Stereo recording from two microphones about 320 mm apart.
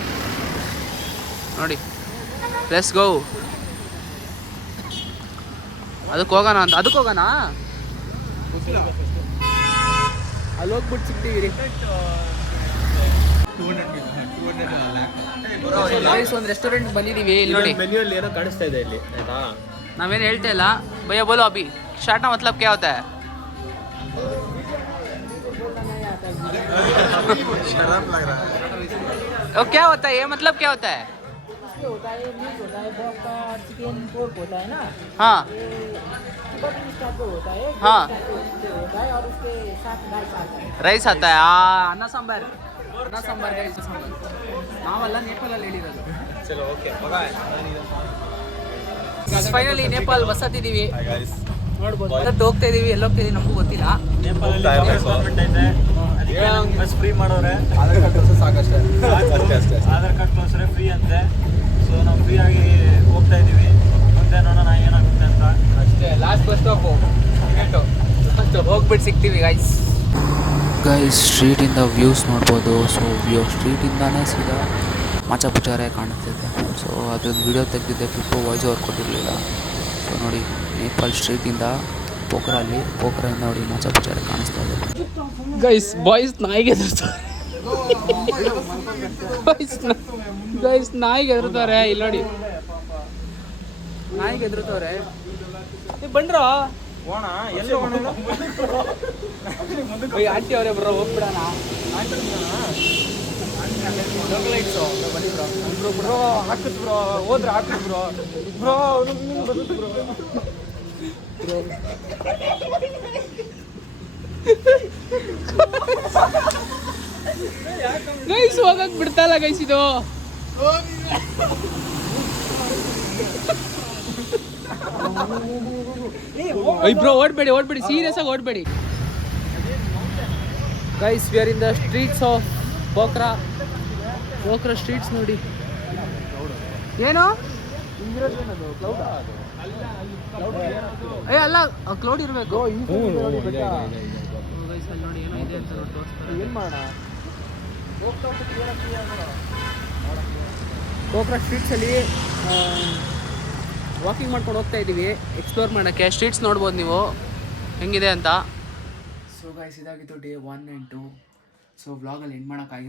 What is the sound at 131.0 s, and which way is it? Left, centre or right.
Speech, centre.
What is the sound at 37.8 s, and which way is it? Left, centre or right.
Speech, centre.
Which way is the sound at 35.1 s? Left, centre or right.
Centre.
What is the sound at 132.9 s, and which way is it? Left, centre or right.
Speech, centre.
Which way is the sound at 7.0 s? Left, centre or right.
Centre.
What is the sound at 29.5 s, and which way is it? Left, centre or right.
Speech, centre.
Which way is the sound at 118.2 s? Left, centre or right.
Centre.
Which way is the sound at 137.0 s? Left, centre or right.
Centre.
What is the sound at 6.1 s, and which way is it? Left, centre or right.
Speech, centre.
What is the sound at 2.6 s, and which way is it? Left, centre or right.
Speech, centre.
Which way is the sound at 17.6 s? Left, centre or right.
Centre.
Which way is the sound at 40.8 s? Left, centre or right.
Centre.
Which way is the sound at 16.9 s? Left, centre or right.
Left.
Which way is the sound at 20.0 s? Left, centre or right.
Centre.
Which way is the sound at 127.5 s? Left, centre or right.
Centre.